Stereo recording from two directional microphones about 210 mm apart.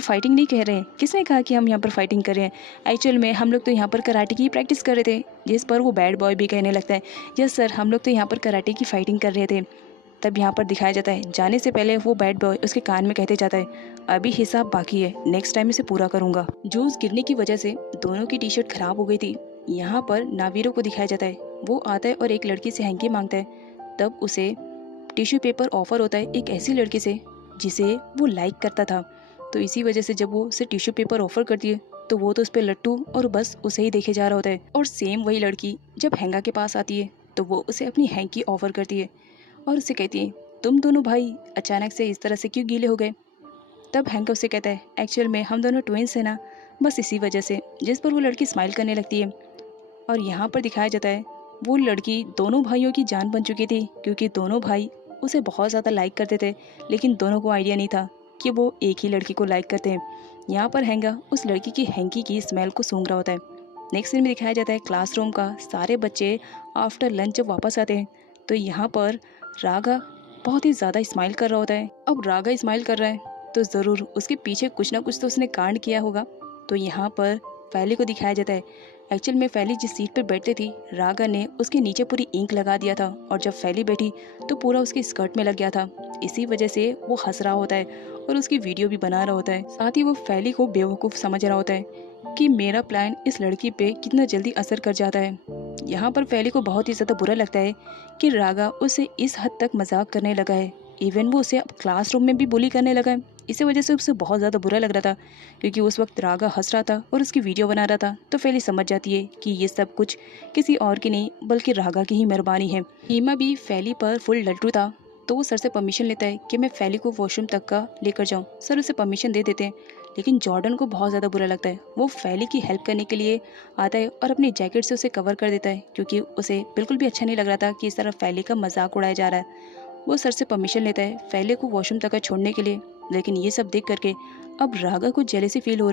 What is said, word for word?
Fighting नहीं कह रहे हैं। किसने कहा कि हम यहाँ पर फाइटिंग कर रहे हैं? एक्चुअल में हम लोग तो यहाँ पर कराटे की प्रैक्टिस कर रहे थे। जिस पर वो बैड बॉय भी कहने लगता है, यस सर, हम लोग तो यहाँ पर कराटे की फाइटिंग कर रहे थे। तब यहाँ पर दिखाया जाता है, जाने से पहले वो बैड बॉय उसके कान में कहते जाता है, अभी हिसाब बाकी है, नेक्स्ट टाइम इसे पूरा करूँगा। जो उस गिरने की वजह से दोनों की टी शर्ट खराब हो गई थी, यहाँ पर नावीरो को दिखाया जाता है। वो आता है और एक लड़की से हैंकी मांगता है। तब उसे टिश्यू पेपर ऑफर होता है एक ऐसी लड़की से जिसे वो लाइक करता था। तो इसी वजह से जब वो उसे टिश्यू पेपर ऑफर करती है तो वो तो उस पर लट्टू और बस उसे ही देखे जा रहा होता है। और सेम वही लड़की जब हैंगा के पास आती है तो वो उसे अपनी हैंकी ऑफर करती है और उसे कहती है, तुम दोनों भाई अचानक से इस तरह से क्यों गीले हो गए? तब हैंगा उसे कहता है, एक्चुअल में हम दोनों ट्विंस हैं ना, बस इसी वजह से। जिस पर वो लड़की स्माइल करने लगती है और यहाँ पर दिखाया जाता है वो लड़की दोनों भाइयों की जान बन चुकी थी, क्योंकि दोनों भाई उसे बहुत ज़्यादा लाइक करते थे, लेकिन दोनों को आइडिया नहीं था कि वो एक ही लड़की को लाइक करते हैं। यहाँ पर हैंगा उस लड़की की हैंकी की स्मेल को सूंघ रहा होता है। नेक्स्ट सीन में दिखाया जाता है क्लासरूम का। सारे बच्चे आफ्टर लंच जब वापस आते हैं तो यहाँ पर रागा बहुत ही ज़्यादा स्माइल कर रहा होता है। अब रागा स्माइल कर रहा है तो ज़रूर उसके पीछे कुछ ना कुछ तो उसने कांड किया होगा। तो यहाँ पर फैली को दिखाया जाता है। एक्चुअल में फैली जिस सीट पर बैठती थी, रागा ने उसके नीचे पूरी इंक लगा दिया था और जब फैली बैठी तो पूरा उसकी स्कर्ट में लग गया था। इसी वजह से वो हंस रहा होता है और उसकी वीडियो भी बना रहा होता है। साथ ही वो फैली को बेवकूफ़ समझ रहा होता है कि मेरा प्लान इस लड़की पे कितना जल्दी असर कर जाता है। यहाँ पर फैली को बहुत ही ज़्यादा बुरा लगता है कि रागा उसे इस हद तक मजाक करने लगा है। इवन वो उसे अब क्लासरूम में भी बुली करने लगा है। इसी वजह से उसे बहुत ज़्यादा बुरा लग रहा था, क्योंकि उस वक्त रागा हंस रहा था और उसकी वीडियो बना रहा था। तो फैली समझ जाती है कि ये सब कुछ किसी और की नहीं बल्कि रागा की ही मेहरबानी है। हीमा भी फैली पर फुल लट्टू था, तो वो सर से परमिशन लेता है कि मैं फैली को वॉशरूम तक का लेकर जाऊँ। सर उसे परमिशन दे देते हैं, लेकिन जॉर्डन को बहुत ज़्यादा बुरा लगता है। वो फैली की हेल्प करने के लिए आता है और अपनी जैकेट से उसे कवर कर देता है, क्योंकि उसे बिल्कुल भी अच्छा नहीं लग रहा था कि इस तरह फैली का मजाक उड़ाया जा रहा है। वो सर से परमिशन लेता है फैली को वॉशरूम तक का छोड़ने के लिए, लेकिन ये सब देख करके अब रागा को जेलसी फील हो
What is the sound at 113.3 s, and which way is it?
A woman's voice, 45° left (ahead or behind).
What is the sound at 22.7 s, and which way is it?
Speech, 45° left (ahead or behind).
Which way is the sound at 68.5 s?
45° left (ahead or behind).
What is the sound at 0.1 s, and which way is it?
A woman's voice, 45° left (ahead or behind).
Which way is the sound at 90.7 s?
45° left (ahead or behind).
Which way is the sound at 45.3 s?
45° left (ahead or behind).